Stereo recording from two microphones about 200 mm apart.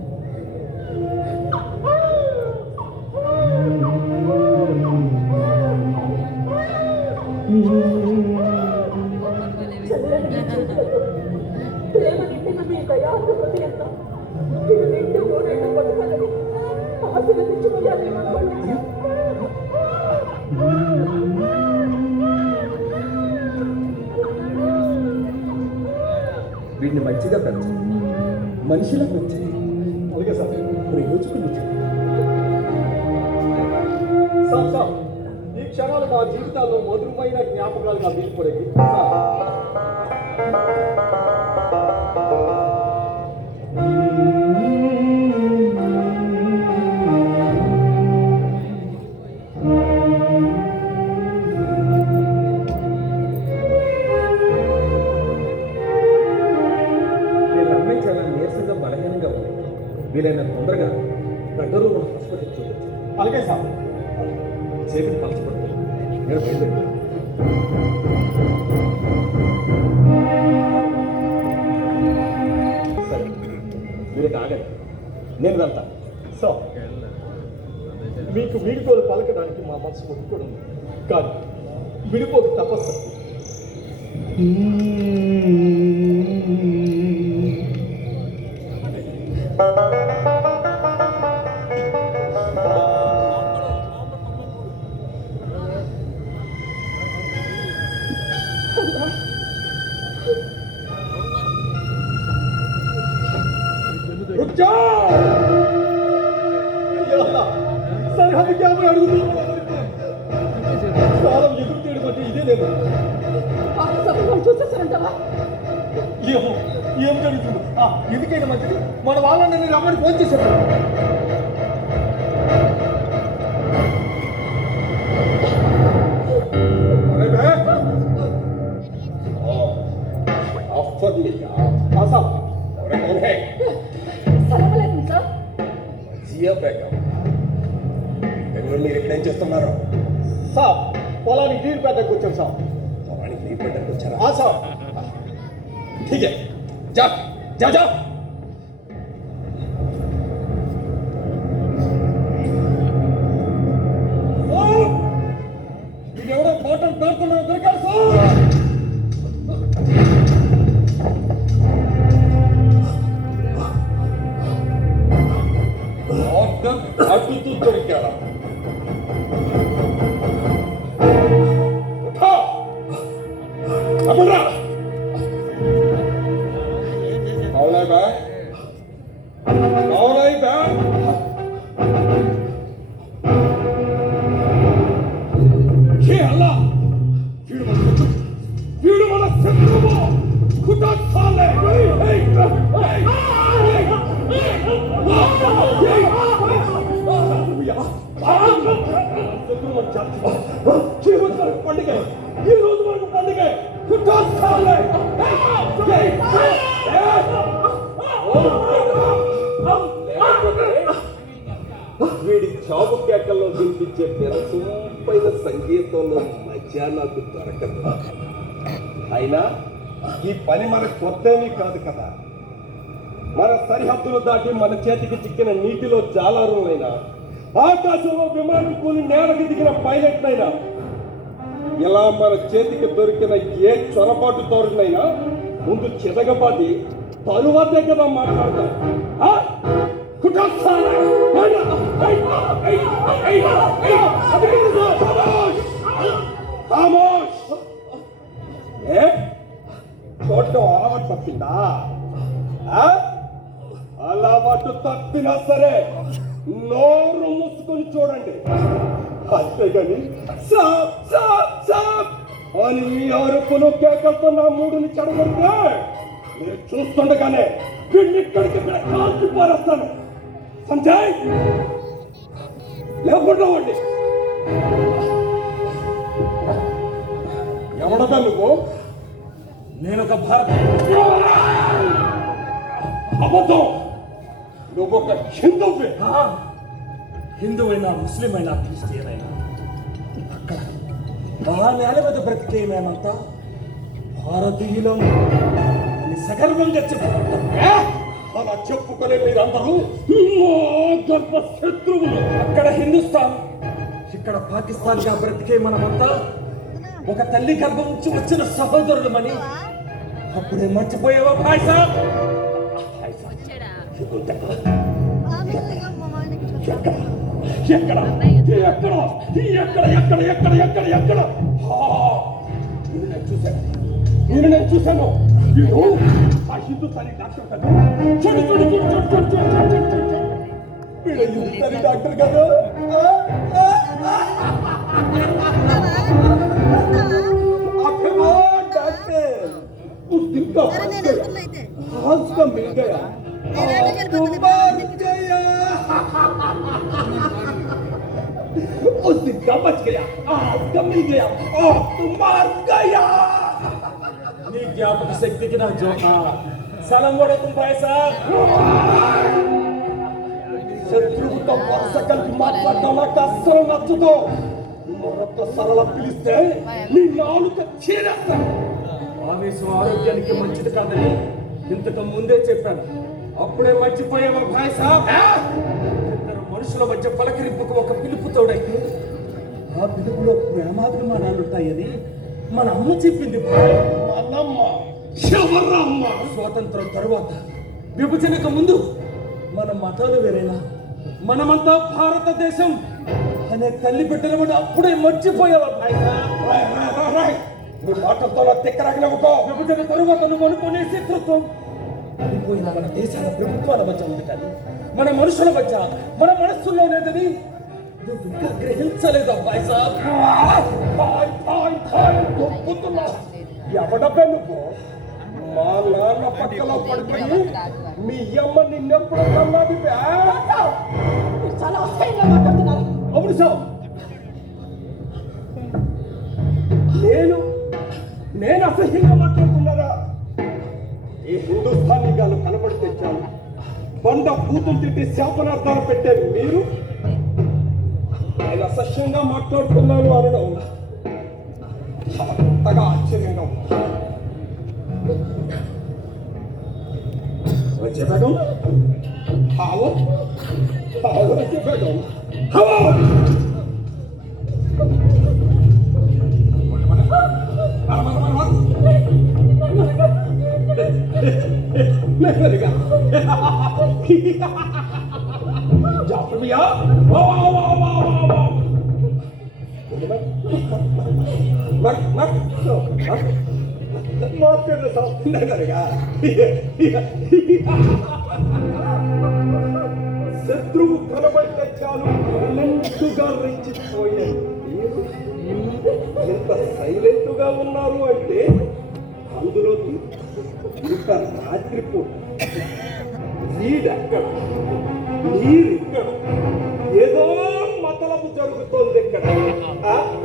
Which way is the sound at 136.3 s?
50° right (ahead or behind).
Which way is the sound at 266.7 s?
30° right (ahead or behind).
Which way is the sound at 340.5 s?
60° right (ahead or behind).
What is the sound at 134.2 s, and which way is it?
Music, 50° right (ahead or behind).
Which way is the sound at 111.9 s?
50° right (ahead or behind).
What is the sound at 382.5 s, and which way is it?
A man's voice, 50° right (ahead or behind).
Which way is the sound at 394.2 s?
50° right (ahead or behind).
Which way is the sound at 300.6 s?
45° right (ahead or behind).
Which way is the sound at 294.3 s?
45° right (ahead or behind).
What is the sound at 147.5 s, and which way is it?
A man's voice, 50° right (ahead or behind).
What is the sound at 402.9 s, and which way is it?
Speech, 45° right (ahead or behind).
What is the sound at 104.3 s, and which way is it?
Music, 55° right (ahead or behind).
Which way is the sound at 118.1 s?
55° right (ahead or behind).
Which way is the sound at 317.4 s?
45° right (ahead or behind).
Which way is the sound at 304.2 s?
50° right (ahead or behind).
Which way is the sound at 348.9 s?
50° right (ahead or behind).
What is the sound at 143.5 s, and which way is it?
A man's voice, 50° right (ahead or behind).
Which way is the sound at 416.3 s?
55° right (ahead or behind).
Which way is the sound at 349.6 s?
40° right (ahead or behind).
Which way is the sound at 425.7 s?
35° right (ahead or behind).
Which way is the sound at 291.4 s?
45° right (ahead or behind).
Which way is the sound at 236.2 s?
30° right (ahead or behind).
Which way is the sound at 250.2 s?
30° right (ahead or behind).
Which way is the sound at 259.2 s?
35° right (ahead or behind).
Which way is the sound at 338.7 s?
60° right (ahead or behind).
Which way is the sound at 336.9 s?
60° right (ahead or behind).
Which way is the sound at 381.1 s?
45° right (ahead or behind).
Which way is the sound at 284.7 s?
45° right (ahead or behind).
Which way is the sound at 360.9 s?
50° right (ahead or behind).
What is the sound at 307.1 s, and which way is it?
Speech, 50° right (ahead or behind).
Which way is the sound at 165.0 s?
40° right (ahead or behind).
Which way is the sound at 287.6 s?
50° right (ahead or behind).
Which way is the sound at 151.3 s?
40° right (ahead or behind).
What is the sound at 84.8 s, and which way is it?
Music, 50° right (ahead or behind).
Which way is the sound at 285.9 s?
45° right (ahead or behind).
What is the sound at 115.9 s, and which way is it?
Speech, 55° right (ahead or behind).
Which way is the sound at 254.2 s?
35° right (ahead or behind).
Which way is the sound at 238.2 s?
30° right (ahead or behind).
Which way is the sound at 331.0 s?
45° right (ahead or behind).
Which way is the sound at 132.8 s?
50° right (ahead or behind).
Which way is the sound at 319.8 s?
45° right (ahead or behind).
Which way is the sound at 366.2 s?
50° right (ahead or behind).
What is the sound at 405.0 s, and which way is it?
Speech, 50° right (ahead or behind).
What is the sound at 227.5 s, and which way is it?
A man's voice, 35° right (ahead or behind).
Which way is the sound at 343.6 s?
55° right (ahead or behind).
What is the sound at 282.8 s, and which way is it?
Music, 50° right (ahead or behind).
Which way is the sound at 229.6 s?
30° right (ahead or behind).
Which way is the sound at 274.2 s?
45° right (ahead or behind).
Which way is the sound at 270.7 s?
45° right (ahead or behind).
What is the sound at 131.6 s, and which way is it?
Music, 50° right (ahead or behind).